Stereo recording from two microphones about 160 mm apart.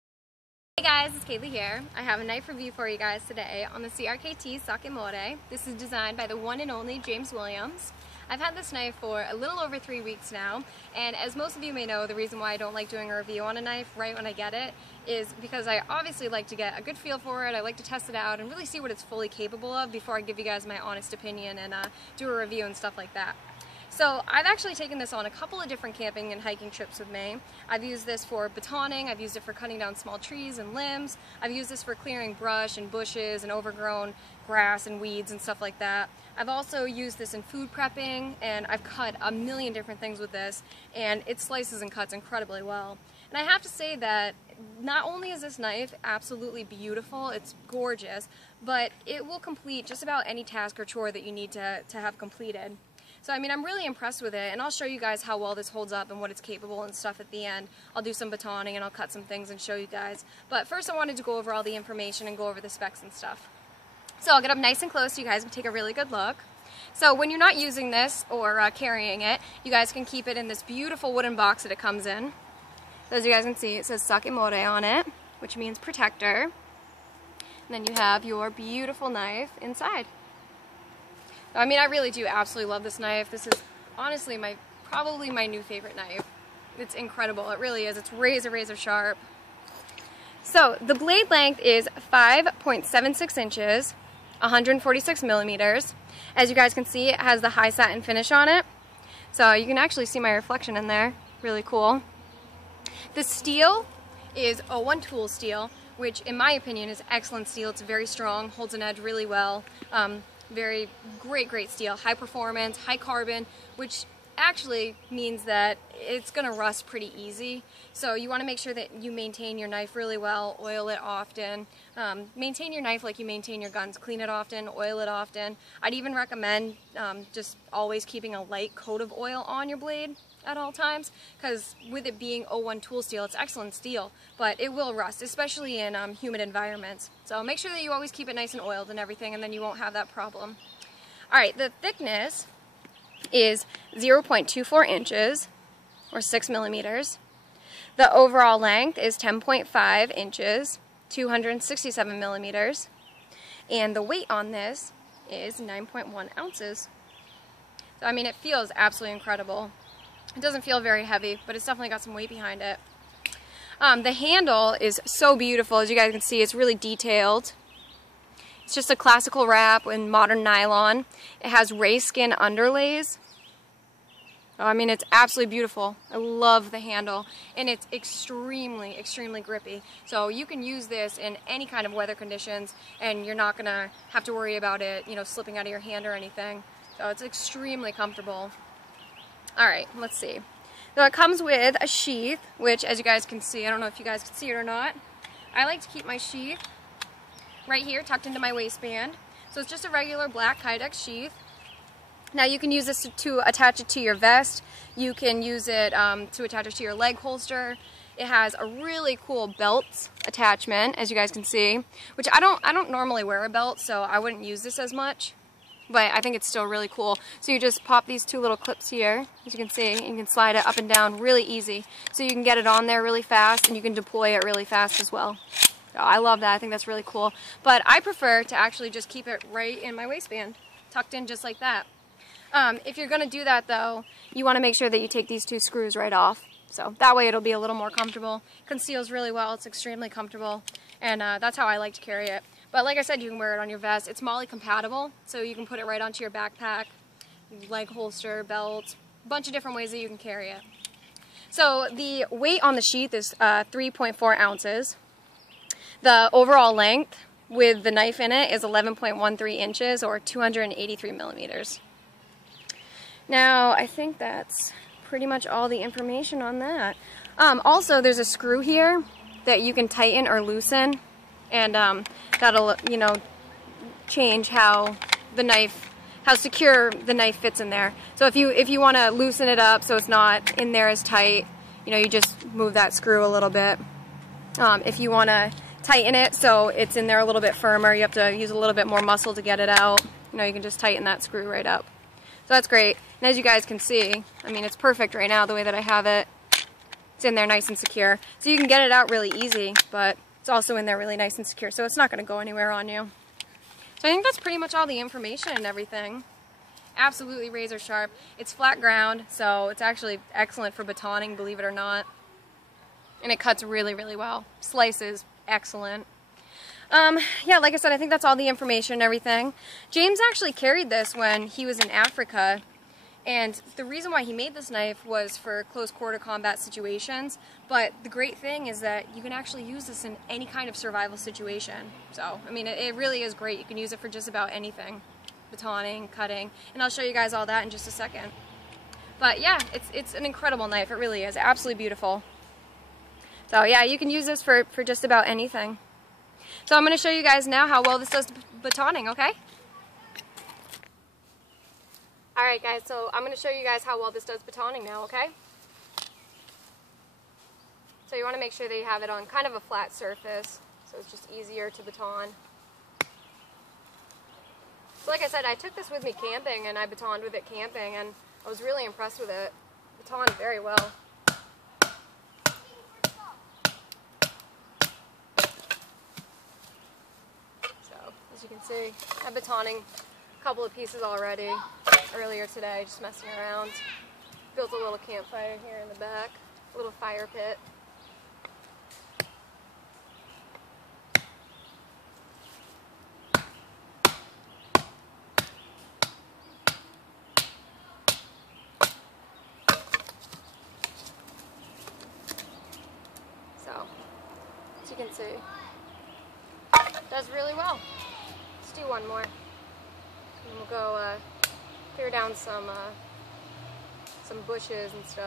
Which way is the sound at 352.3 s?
15° right (ahead or behind).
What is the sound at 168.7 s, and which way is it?
Speech, centre (ahead or behind).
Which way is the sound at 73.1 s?
15° left (ahead or behind).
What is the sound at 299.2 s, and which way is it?
Speech, 15° right (ahead or behind).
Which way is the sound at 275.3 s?
5° left (ahead or behind).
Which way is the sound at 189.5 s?
10° right (ahead or behind).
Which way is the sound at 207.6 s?
5° right (ahead or behind).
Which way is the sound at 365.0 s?
10° right (ahead or behind).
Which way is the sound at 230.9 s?
5° left (ahead or behind).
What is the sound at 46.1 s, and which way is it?
A woman's voice, centre (ahead or behind).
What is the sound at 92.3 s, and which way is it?
A woman's voice, 5° right (ahead or behind).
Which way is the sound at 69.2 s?
Centre (ahead or behind).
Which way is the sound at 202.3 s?
5° left (ahead or behind).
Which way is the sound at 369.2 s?
15° right (ahead or behind).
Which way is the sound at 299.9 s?
10° left (ahead or behind).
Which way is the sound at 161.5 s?
5° right (ahead or behind).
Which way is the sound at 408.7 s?
15° right (ahead or behind).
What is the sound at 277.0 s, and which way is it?
A woman's voice, 10° left (ahead or behind).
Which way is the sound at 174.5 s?
Centre (ahead or behind).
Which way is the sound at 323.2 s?
5° right (ahead or behind).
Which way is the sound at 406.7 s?
20° right (ahead or behind).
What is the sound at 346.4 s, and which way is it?
Speech, 5° right (ahead or behind).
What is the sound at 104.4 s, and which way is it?
Speech, centre (ahead or behind).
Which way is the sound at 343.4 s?
10° right (ahead or behind).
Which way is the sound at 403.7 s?
15° right (ahead or behind).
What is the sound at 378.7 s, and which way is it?
Speech, 20° right (ahead or behind).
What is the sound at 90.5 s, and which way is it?
A woman's voice, 10° left (ahead or behind).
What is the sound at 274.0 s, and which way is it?
Speech, 10° left (ahead or behind).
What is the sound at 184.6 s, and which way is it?
A woman's voice, 5° right (ahead or behind).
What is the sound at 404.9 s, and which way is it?
A woman's voice, 20° right (ahead or behind).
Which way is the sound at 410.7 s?
15° right (ahead or behind).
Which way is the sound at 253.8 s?
Centre (ahead or behind).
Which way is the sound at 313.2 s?
Centre (ahead or behind).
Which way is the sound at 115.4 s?
Centre (ahead or behind).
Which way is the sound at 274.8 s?
15° right (ahead or behind).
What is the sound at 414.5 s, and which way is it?
A woman's voice, 15° right (ahead or behind).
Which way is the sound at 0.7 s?
Centre (ahead or behind).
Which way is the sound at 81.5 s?
Centre (ahead or behind).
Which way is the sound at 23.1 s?
5° right (ahead or behind).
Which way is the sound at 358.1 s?
15° right (ahead or behind).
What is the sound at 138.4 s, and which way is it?
A woman's voice, centre (ahead or behind).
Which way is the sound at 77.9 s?
5° left (ahead or behind).